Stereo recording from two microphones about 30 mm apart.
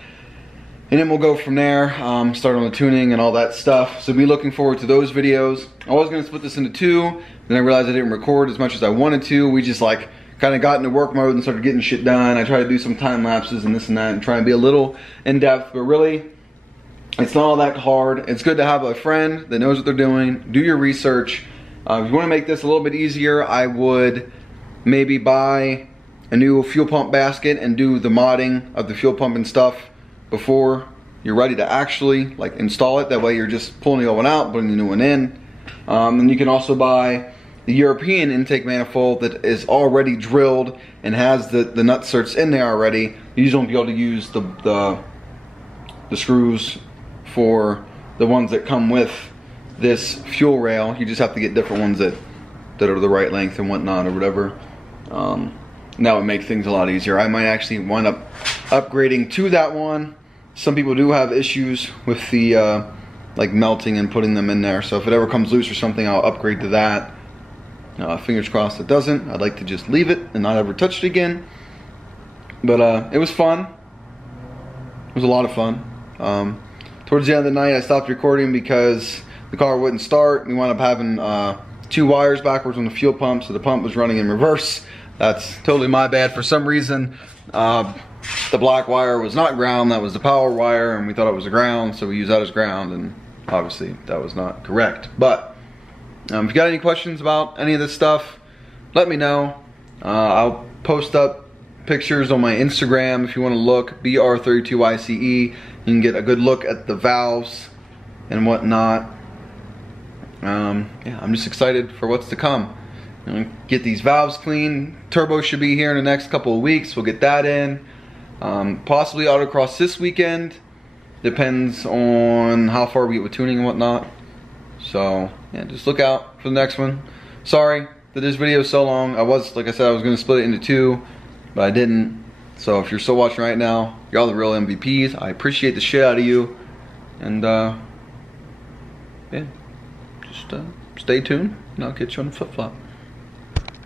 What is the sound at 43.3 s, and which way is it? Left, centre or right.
A man's voice, centre.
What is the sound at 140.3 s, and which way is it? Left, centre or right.
Speech, centre.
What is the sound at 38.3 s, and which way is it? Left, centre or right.
Speech, centre.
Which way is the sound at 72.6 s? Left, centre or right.
Centre.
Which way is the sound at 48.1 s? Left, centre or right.
Centre.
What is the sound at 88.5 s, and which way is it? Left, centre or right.
Speech, centre.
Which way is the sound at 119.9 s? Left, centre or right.
Centre.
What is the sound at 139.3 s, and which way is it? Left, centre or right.
Speech, centre.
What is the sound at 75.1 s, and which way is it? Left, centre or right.
Speech, centre.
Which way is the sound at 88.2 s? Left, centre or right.
Centre.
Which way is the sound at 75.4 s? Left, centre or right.
Centre.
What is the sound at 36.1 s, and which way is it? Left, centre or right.
A man's voice, right.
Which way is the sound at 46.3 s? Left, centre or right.
Centre.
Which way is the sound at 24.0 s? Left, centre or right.
Centre.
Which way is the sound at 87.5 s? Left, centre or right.
Centre.